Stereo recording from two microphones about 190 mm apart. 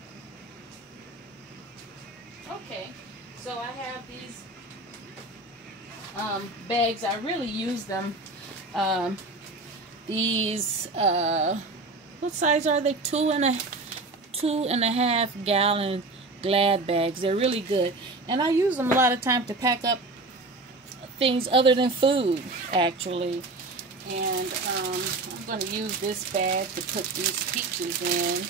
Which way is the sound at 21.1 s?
30° right (ahead or behind).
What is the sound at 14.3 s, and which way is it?
A woman's voice, 35° right (ahead or behind).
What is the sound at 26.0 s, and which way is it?
Speech, 40° right (ahead or behind).